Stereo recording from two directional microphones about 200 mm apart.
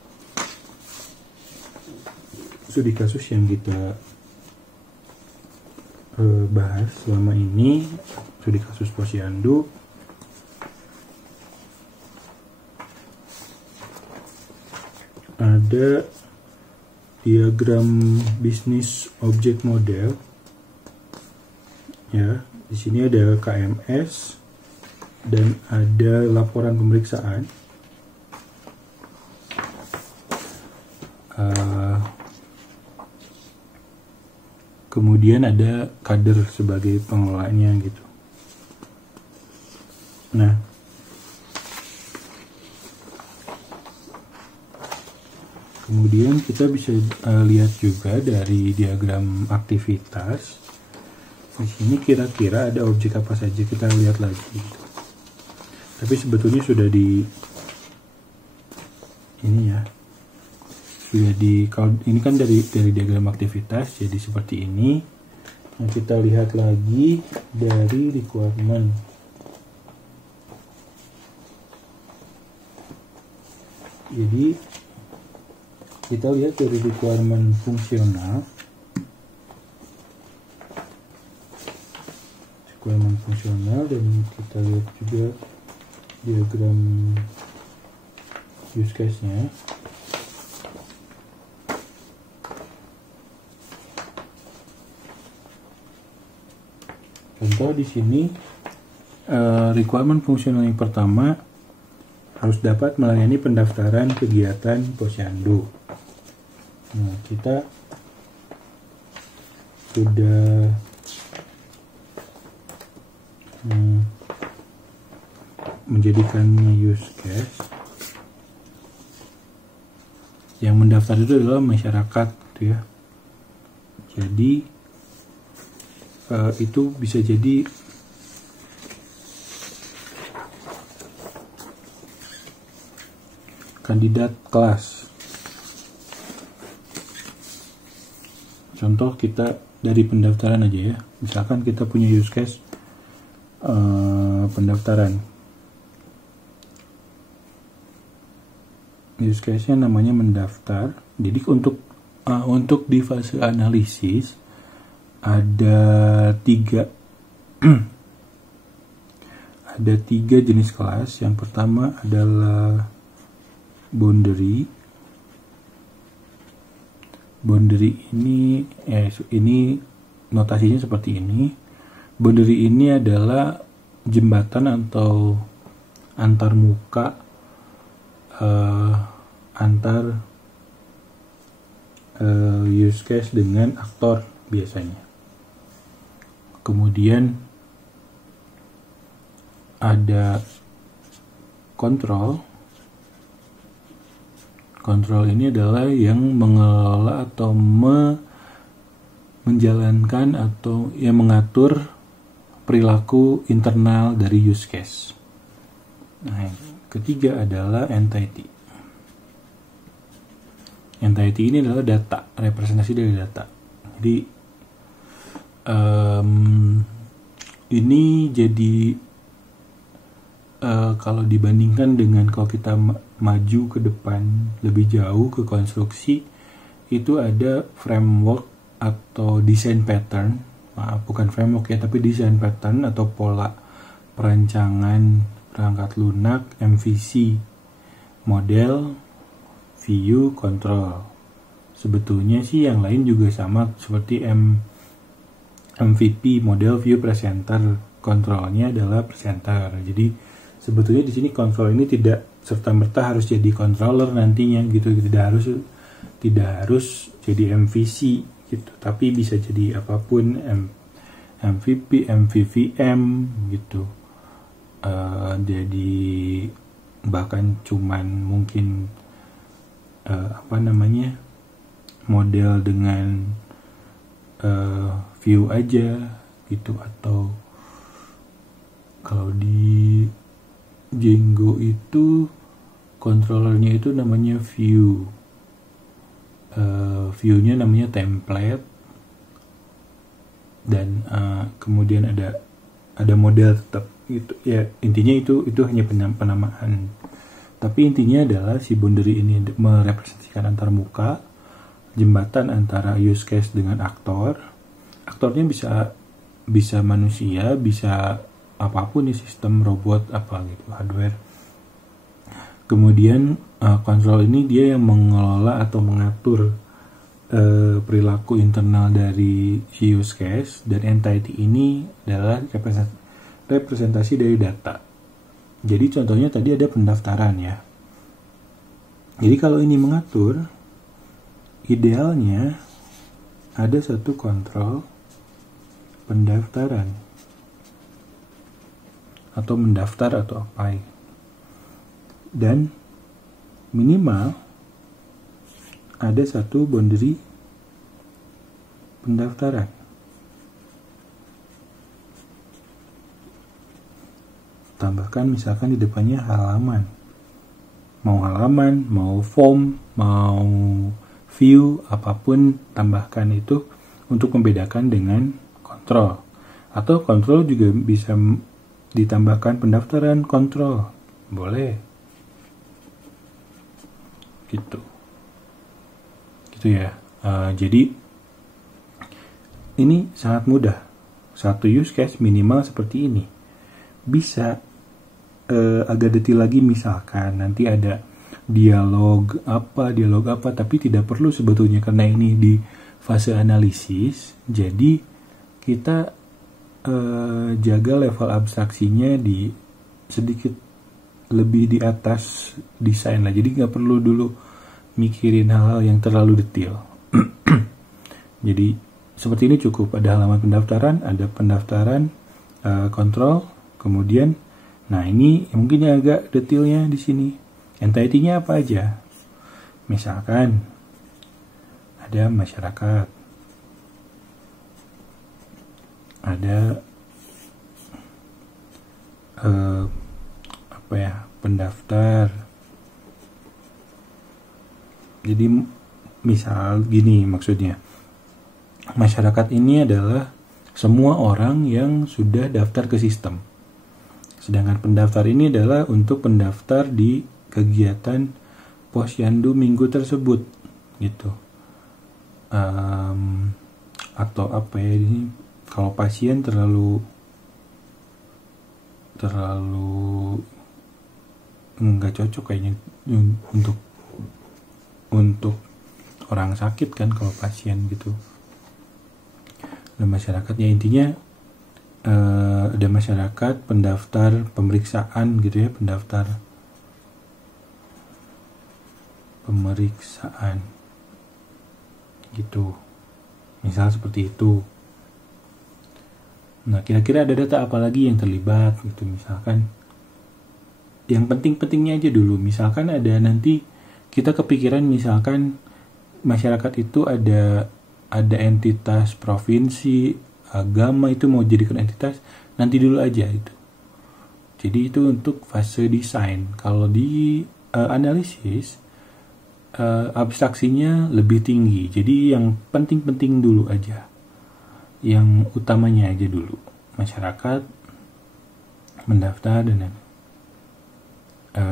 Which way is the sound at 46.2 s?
15° right (ahead or behind).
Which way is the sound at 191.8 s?
5° right (ahead or behind).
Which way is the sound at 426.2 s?
10° right (ahead or behind).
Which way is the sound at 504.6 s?
Centre (ahead or behind).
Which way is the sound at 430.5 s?
5° right (ahead or behind).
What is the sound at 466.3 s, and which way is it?
Speech, centre (ahead or behind).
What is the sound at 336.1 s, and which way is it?
Speech, 10° right (ahead or behind).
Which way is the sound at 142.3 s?
10° right (ahead or behind).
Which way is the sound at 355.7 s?
15° right (ahead or behind).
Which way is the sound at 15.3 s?
5° right (ahead or behind).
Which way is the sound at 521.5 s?
5° left (ahead or behind).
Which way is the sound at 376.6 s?
5° right (ahead or behind).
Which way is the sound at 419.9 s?
10° right (ahead or behind).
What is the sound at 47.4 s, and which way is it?
Speech, centre (ahead or behind).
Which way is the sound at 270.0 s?
10° right (ahead or behind).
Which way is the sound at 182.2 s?
20° right (ahead or behind).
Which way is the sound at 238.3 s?
5° right (ahead or behind).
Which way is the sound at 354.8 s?
15° right (ahead or behind).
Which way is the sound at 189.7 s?
5° right (ahead or behind).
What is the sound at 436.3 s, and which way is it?
Speech, centre (ahead or behind).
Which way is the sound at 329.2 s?
15° right (ahead or behind).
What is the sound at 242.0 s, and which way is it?
Speech, 10° right (ahead or behind).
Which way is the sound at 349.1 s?
15° right (ahead or behind).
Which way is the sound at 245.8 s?
5° right (ahead or behind).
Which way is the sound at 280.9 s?
5° right (ahead or behind).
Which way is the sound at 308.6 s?
10° right (ahead or behind).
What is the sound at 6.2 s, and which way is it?
Speech, 15° right (ahead or behind).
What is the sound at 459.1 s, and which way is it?
Speech, centre (ahead or behind).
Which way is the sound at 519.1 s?
5° left (ahead or behind).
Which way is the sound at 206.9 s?
10° right (ahead or behind).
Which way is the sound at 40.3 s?
5° right (ahead or behind).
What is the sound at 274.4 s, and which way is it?
Mantra, 5° right (ahead or behind).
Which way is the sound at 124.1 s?
5° right (ahead or behind).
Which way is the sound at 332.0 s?
10° right (ahead or behind).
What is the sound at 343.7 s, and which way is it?
Speech, 15° right (ahead or behind).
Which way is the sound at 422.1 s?
5° right (ahead or behind).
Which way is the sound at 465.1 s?
5° right (ahead or behind).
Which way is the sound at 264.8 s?
10° right (ahead or behind).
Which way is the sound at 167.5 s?
10° right (ahead or behind).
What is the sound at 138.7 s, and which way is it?
Speech, 20° right (ahead or behind).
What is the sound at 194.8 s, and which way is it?
Speech, 5° right (ahead or behind).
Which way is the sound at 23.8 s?
5° right (ahead or behind).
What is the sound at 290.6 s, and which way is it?
Speech, 5° right (ahead or behind).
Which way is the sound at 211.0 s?
5° right (ahead or behind).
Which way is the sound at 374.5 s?
5° right (ahead or behind).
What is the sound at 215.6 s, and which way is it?
Speech, 5° right (ahead or behind).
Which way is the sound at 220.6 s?
Centre (ahead or behind).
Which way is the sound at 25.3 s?
5° right (ahead or behind).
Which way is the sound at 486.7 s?
Centre (ahead or behind).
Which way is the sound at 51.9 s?
5° right (ahead or behind).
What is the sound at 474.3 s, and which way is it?
Speech, centre (ahead or behind).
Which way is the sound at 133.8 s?
20° right (ahead or behind).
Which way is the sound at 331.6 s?
10° right (ahead or behind).